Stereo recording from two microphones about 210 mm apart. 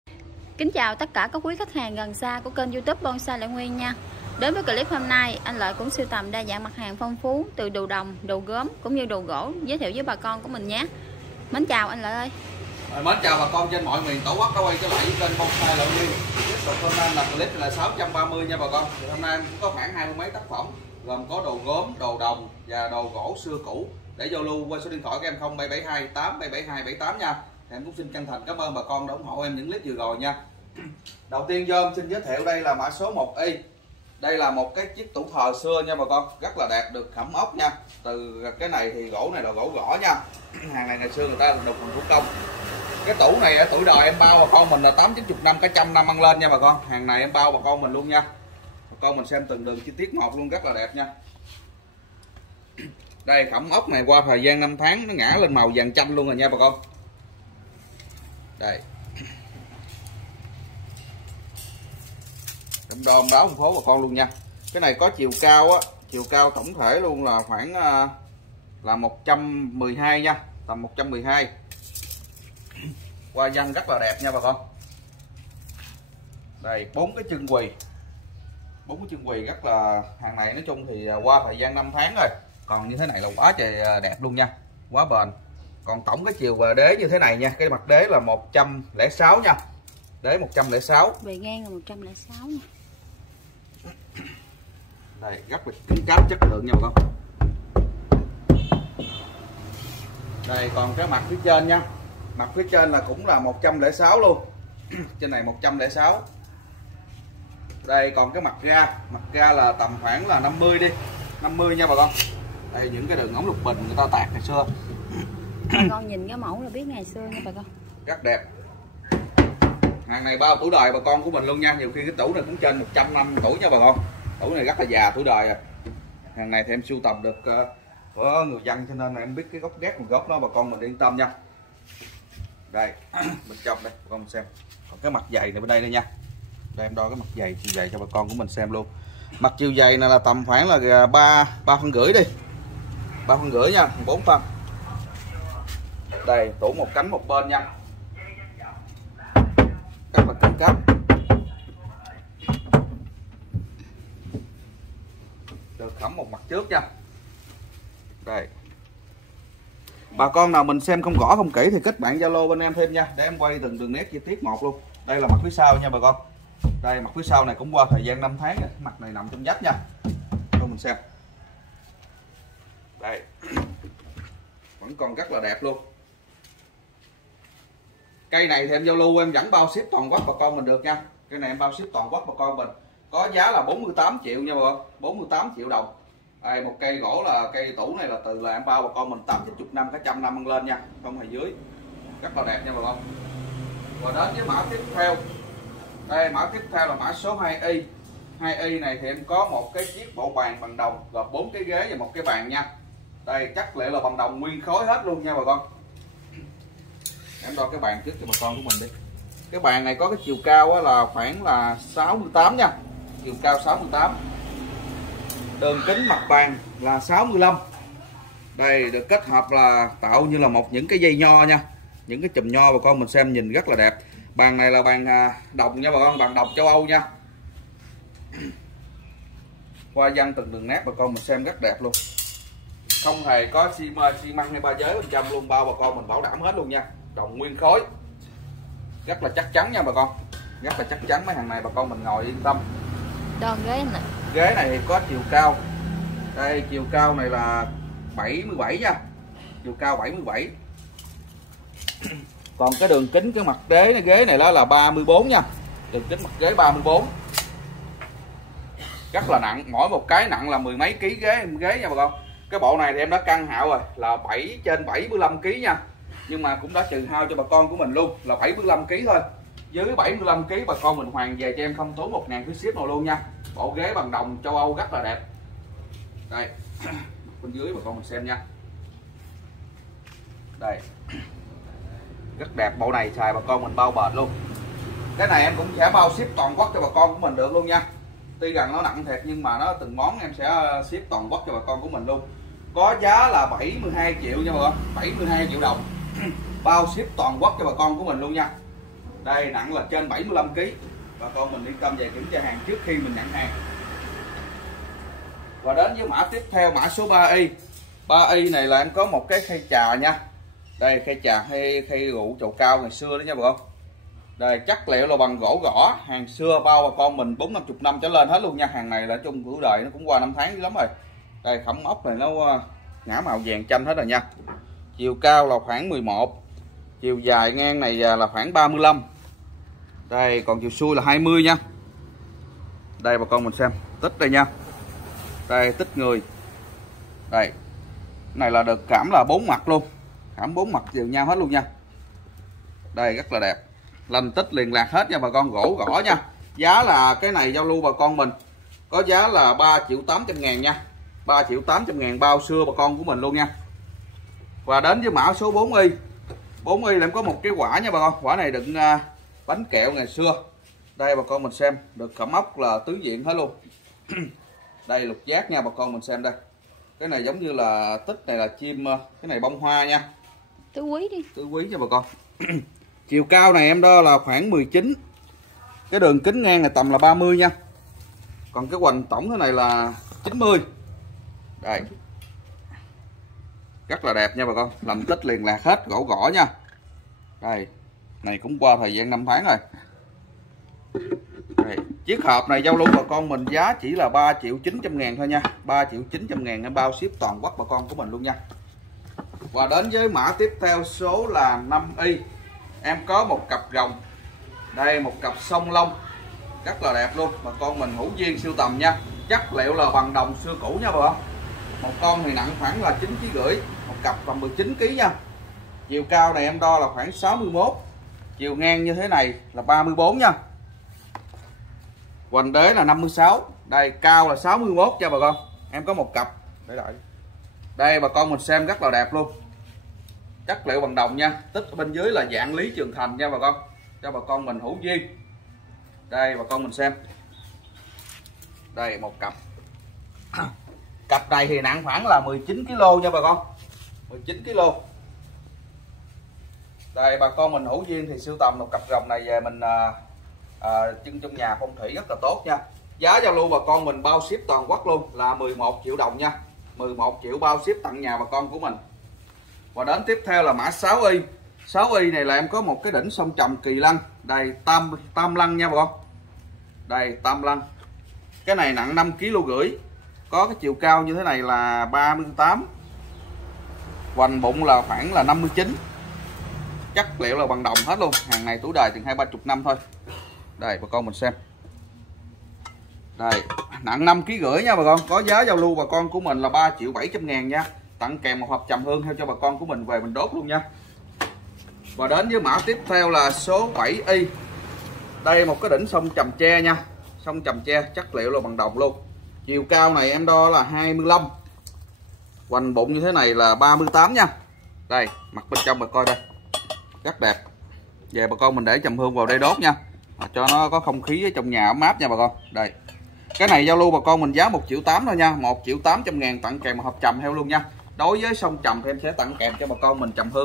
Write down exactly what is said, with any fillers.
Kính chào tất cả các quý khách hàng gần xa của kênh YouTube Bonsai Lệ Nguyên nha. Đến với clip hôm nay, anh Lợi cũng sưu tầm đa dạng mặt hàng phong phú từ đồ đồng, đồ gốm cũng như đồ gỗ giới thiệu với bà con của mình nhé. Mến chào anh Lợi ơi. Mến chào bà con trên mọi miền tổ quốc đã quay trở lại với kênh Bonsai Lệ Nguyên. Tiếp tục hôm nay là clip là sáu trăm ba mươi nha bà con. Thì hôm nay có khoảng hai mươi mấy tác phẩm gồm có đồ gốm, đồ đồng và đồ gỗ xưa cũ. Để giao lưu qua số điện thoại của em không bảy bảy hai tám bảy bảy hai bảy tám nha. Thì em cũng xin chân thành cảm ơn bà con đã ủng hộ em những clip vừa rồi nha. Đầu tiên cho em xin giới thiệu đây là mã số một Y. Đây là một cái chiếc tủ thờ xưa nha bà con, rất là đẹp, được khảm ốc nha. Từ cái này thì gỗ này là gỗ gõ nha. Hàng này ngày xưa người ta là đục bằng thủ công. Cái tủ này ở tuổi đời em bao bà con mình là tám chín mươi năm, cả trăm năm ăn lên nha bà con. Hàng này em bao bà con mình luôn nha. Bà con mình xem từng đường chi tiết một luôn, rất là đẹp nha. Đây khảm ốc này qua thời gian năm tháng nó ngã lên màu vàng chanh luôn rồi nha bà con. Đây. Đom đom đáo một phố bà con luôn nha. Cái này có chiều cao á, chiều cao tổng thể luôn là khoảng là một trăm mười hai nha, tầm một trăm mười hai. Hoa văn rất là đẹp nha bà con. Đây bốn cái chân quỳ, bốn cái chân quỳ rất là, hàng này nói chung thì qua thời gian năm tháng rồi, còn như thế này là quá trời đẹp luôn nha, quá bền. Còn tổng cái chiều đế như thế này nha, cái mặt đế là một trăm lẻ sáu nha, đế một trăm lẻ sáu, bề ngang là một trăm lẻ sáu nha. Đây rất là cứng cáp chất lượng nha bà con. Đây còn cái mặt phía trên nha, mặt phía trên là cũng là một trăm lẻ sáu luôn. Trên này một trăm lẻ sáu. Đây còn cái mặt ra, mặt ra là tầm khoảng là năm mươi đi, năm mươi nha bà con. Đây những cái đường ống lục bình người ta tạc ngày xưa. Bà con nhìn cái mẫu là biết ngày xưa nha bà con. Rất đẹp. Hàng này bao tuổi đời bà con của mình luôn nha. Nhiều khi cái tủ này cũng trên một trăm năm tuổi nha bà con. Tủ này rất là già tuổi đời rồi. Hàng này thì em sưu tầm được uh, của người dân cho nên là em biết cái gốc gác nguồn gốc đó, bà con mình yên tâm nha. Đây bên trong đây bà con mình xem. Còn cái mặt dày này bên đây đây nha. Đây em đo cái mặt dày chiều dày cho bà con của mình xem luôn. Mặt chiều dày này là tầm khoảng là ba ba phân rưỡi đi, ba phân rưỡi nha, bốn phân. Đây tủ một cánh một bên nha, rất là cứng cáp, được khảm một mặt trước nha. Đây bà con nào mình xem không rõ không kỹ thì kết bạn Zalo bên em thêm nha, để em quay từng đường nét chi tiết một luôn. Đây là mặt phía sau nha bà con. Đây mặt phía sau này cũng qua thời gian năm tháng rồi. Mặt này nằm trong vách nha, cho mình xem. Đây vẫn còn rất là đẹp luôn. Cây này thì em giao lưu em vẫn bao ship toàn quốc bà con mình được nha. Cây này em bao ship toàn quốc bà con mình. Có giá là bốn mươi tám triệu nha bà con, bốn mươi tám triệu đồng. Đây một cây gỗ là cây tủ này là từ là em bao bà con mình tám chín mươi năm, cả trăm năm ăn lên nha, không hề dưới. Rất là đẹp nha bà con. Và đến với mã tiếp theo. Đây mã tiếp theo là mã số hai Y. hai Y này thì em có một cái chiếc bộ bàn bằng đồng gồm bốn cái ghế và một cái bàn nha. Đây chắc liệu là bằng đồng nguyên khối hết luôn nha bà con. Em đo cái bàn trước cho bà con của mình đi. Cái bàn này có cái chiều cao là khoảng là sáu mươi tám nha, chiều cao sáu mươi tám. Đường kính mặt bàn là sáu mươi lăm. Đây được kết hợp là tạo như là một những cái dây nho nha, những cái chùm nho bà con mình xem nhìn rất là đẹp. Bàn này là bàn đồng nha bà con, bàn đồng châu Âu nha. Hoa văn từng đường nét bà con mình xem rất đẹp luôn, không hề có xi măng xi măng hay ba giới bên trong luôn, bao bà con mình bảo đảm hết luôn nha, đồng nguyên khối, rất là chắc chắn nha bà con, rất là chắc chắn. Mấy hàng này bà con mình ngồi yên tâm. Đo ghế này, ghế này thì có chiều cao, đây chiều cao này là bảy mươi bảy nha, chiều cao bảy mươi bảy. Còn cái đường kính cái mặt đế này, ghế này đó là ba mươi bốn nha, đường kính mặt ghế ba mươi bốn, rất là nặng, mỗi một cái nặng là mười mấy ký ghế ghế nha bà con. Cái bộ này thì em đã cân hạo rồi là bảy trên bảy mươi lăm ký nha, nhưng mà cũng đã trừ hao cho bà con của mình luôn là bảy mươi lăm ký thôi. Dưới bảy mươi lăm ký bà con mình hoàn về cho em không tốn một ngàn phí ship nào luôn nha. Bộ ghế bằng đồng châu Âu rất là đẹp. Đây bên dưới bà con mình xem nha. Đây, rất đẹp, bộ này xài bà con mình bao bền luôn. Cái này em cũng sẽ bao ship toàn quốc cho bà con của mình được luôn nha. Tuy rằng nó nặng thiệt nhưng mà nó từng món em sẽ ship toàn quốc cho bà con của mình luôn. Có giá là bảy mươi hai triệu nha bà con, bảy mươi hai triệu đồng. Bao ship toàn quốc cho bà con của mình luôn nha. Đây, nặng là trên bảy mươi lăm ki lô gam. Bà con mình yên tâm về kiểm tra hàng trước khi mình nhận hàng. Và đến với mã tiếp theo, mã số ba y. ba y này là em có một cái khay trà nha. Đây, khay trà hay khay rượu chầu cao ngày xưa đó nha bà con. Đây, chất liệu là bằng gỗ gõ, hàng xưa, bao bà con mình bốn năm mươi năm trở lên hết luôn nha. Hàng này là chung tuổi đời nó cũng qua năm tháng dữ lắm rồi. Đây, khẩm ốc này nó ngã màu vàng chanh hết rồi nha. Chiều cao là khoảng mười một, chiều dài ngang này là khoảng ba mươi lăm. Đây, còn chiều xuôi là hai mươi nha. Đây bà con mình xem tích đây nha. Đây, tích người. Đây, cái này là được khảm là bốn mặt luôn, khảm bốn mặt đều nhau hết luôn nha. Đây, rất là đẹp, lanh tích liền lạc hết nha bà con, gỗ gõ nha. Giá là cái này giao lưu bà con mình có giá là ba triệu tám trăm ngàn nha, ba triệu tám trăm ngàn bao xưa bà con của mình luôn nha. Và đến với mã số bốn y. bốn y là em có một cái quả nha bà con. Quả này đựng uh, bánh kẹo ngày xưa. Đây bà con mình xem, được khẩm ốc là tứ diện hết luôn. Đây, lục giác nha bà con mình xem đây. Cái này giống như là tích này là chim, cái này bông hoa nha. Tứ quý đi. Tứ quý nha bà con. Chiều cao này em đo là khoảng mười chín. Cái đường kính ngang là tầm là ba mươi nha. Còn cái hoành tổng thế này là chín mươi. Đây, rất là đẹp nha bà con, làm tích liền lạc hết, gỗ gõ nha. Đây, này cũng qua thời gian năm tháng rồi. Đây, chiếc hộp này giao lưu bà con mình giá chỉ là ba triệu chín trăm ngàn thôi nha, ba triệu chín trăm ngàn em bao ship toàn quốc bà con của mình luôn nha. Và đến với mã tiếp theo số là năm y. Em có một cặp rồng. Đây, một cặp song long rất là đẹp luôn, bà con mình hữu duyên sưu tầm nha. Chất liệu là bằng đồng xưa cũ nha bà con. Một con thì nặng khoảng là chín ký rưỡi, một cặp tầm mười chín ký nha. Chiều cao này em đo là khoảng sáu mươi mốt, chiều ngang như thế này là ba mươi bốn nha. Hoành đế là năm mươi sáu. Đây, cao là sáu mươi mốt nha bà con. Em có một cặp. Để đợi. Đây bà con mình xem rất là đẹp luôn. Chất liệu bằng đồng nha. Tích ở bên dưới là dạng Lý Trường Thành nha bà con. Cho bà con mình hữu duyên. Đây bà con mình xem. Đây, một cặp. Cặp này thì nặng khoảng là mười chín ki lô gam nha bà con. mười chín ki lô gam. Đây bà con mình hữu duyên thì sưu tầm một cặp rồng này về mình à, à, trưng trong nhà phong thủy rất là tốt nha. Giá giao lưu bà con mình bao ship toàn quốc luôn là mười một triệu đồng nha. mười một triệu bao ship tặng nhà bà con của mình. Và đến tiếp theo là mã sáu y. sáu y này là em có một cái đỉnh song trầm kỳ lân. Đây, tam tam lân nha bà con. Đây, tam lân. Cái này nặng năm ki lô rưỡi. Có cái chiều cao như thế này là ba mươi tám. Hoành bụng là khoảng là năm mươi chín. Chất liệu là bằng đồng hết luôn. Hàng này tuổi đời từ hai ba mươi năm thôi. Đây bà con mình xem. Đây, nặng năm ký rưỡi nha bà con. Có giá giao lưu bà con của mình là ba triệu bảy trăm ngàn nha. Tặng kèm một hộp trầm hương theo cho bà con của mình về mình đốt luôn nha. Và đến với mã tiếp theo là số bảy y. Đây, một cái đỉnh song trầm tre nha. Song trầm tre, chất liệu là bằng đồng luôn. Chiều cao này em đo là hai mươi lăm. Hoành bụng như thế này là ba mươi tám nha. Đây, mặt bên trong bà coi đây. Rất đẹp. Về bà con mình để trầm hương vào đây đốt nha. Cho nó có không khí ở trong nhà ấm áp nha bà con. Đây. Cái này giao lưu bà con mình giá một triệu tám thôi nha. một triệu tám trăm ngàn tặng kèm một hộp trầm theo luôn nha. Đối với song trầm thì em sẽ tặng kèm cho bà con mình trầm hương.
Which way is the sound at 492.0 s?
5° left (ahead or behind).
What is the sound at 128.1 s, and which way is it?
A man's voice, 35° left (ahead or behind).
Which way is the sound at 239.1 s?
30° left (ahead or behind).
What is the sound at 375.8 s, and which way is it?
Speech, 20° left (ahead or behind).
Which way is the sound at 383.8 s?
5° left (ahead or behind).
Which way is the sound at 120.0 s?
60° left (ahead or behind).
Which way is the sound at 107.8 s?
50° left (ahead or behind).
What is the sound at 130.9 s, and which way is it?
Speech, 55° right (ahead or behind).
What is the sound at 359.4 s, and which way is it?
Speech, 20° left (ahead or behind).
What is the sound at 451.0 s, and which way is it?
Speech, 15° left (ahead or behind).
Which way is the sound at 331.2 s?
5° right (ahead or behind).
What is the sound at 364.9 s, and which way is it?
Speech, 25° left (ahead or behind).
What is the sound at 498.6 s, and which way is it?
Speech, 20° left (ahead or behind).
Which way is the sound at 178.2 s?
55° left (ahead or behind).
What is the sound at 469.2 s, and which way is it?
Speech, 5° left (ahead or behind).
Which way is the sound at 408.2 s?
Centre (ahead or behind).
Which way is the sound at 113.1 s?
30° left (ahead or behind).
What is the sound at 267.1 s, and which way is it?
A man's voice, 35° left (ahead or behind).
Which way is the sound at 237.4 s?
40° left (ahead or behind).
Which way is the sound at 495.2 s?
10° left (ahead or behind).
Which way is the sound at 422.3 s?
25° left (ahead or behind).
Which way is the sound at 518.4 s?
10° left (ahead or behind).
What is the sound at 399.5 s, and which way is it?
Speech, 20° left (ahead or behind).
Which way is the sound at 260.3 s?
5° left (ahead or behind).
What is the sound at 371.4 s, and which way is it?
Speech, 20° left (ahead or behind).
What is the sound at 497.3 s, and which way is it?
Speech, centre (ahead or behind).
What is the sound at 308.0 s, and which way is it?
Speech, 25° left (ahead or behind).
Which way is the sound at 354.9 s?
10° left (ahead or behind).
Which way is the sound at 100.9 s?
35° left (ahead or behind).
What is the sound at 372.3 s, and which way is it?
Speech, 30° left (ahead or behind).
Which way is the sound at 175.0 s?
40° left (ahead or behind).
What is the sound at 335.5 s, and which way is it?
Speech, 10° left (ahead or behind).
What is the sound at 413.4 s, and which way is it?
A man's voice, 15° left (ahead or behind).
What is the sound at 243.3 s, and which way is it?
Speech, centre (ahead or behind).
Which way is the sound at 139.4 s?
20° right (ahead or behind).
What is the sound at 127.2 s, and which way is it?
A man's voice, 60° left (ahead or behind).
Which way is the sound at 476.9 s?
5° right (ahead or behind).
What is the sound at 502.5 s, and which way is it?
Speech, 20° left (ahead or behind).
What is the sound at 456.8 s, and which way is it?
Speech, 15° left (ahead or behind).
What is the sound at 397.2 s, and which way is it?
Speech, 20° left (ahead or behind).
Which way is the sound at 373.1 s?
45° left (ahead or behind).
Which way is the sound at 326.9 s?
10° left (ahead or behind).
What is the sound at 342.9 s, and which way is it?
A man's voice, 5° right (ahead or behind).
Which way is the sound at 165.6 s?
30° right (ahead or behind).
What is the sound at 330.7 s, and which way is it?
Speech, 15° right (ahead or behind).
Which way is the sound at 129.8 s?
35° right (ahead or behind).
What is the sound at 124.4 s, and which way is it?
A man's voice, 40° left (ahead or behind).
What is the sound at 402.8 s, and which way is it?
A man's voice, 5° left (ahead or behind).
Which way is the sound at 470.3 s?
5° right (ahead or behind).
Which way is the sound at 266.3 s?
15° left (ahead or behind).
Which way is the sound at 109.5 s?
45° left (ahead or behind).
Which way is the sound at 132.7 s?
35° right (ahead or behind).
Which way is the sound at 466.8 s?
10° left (ahead or behind).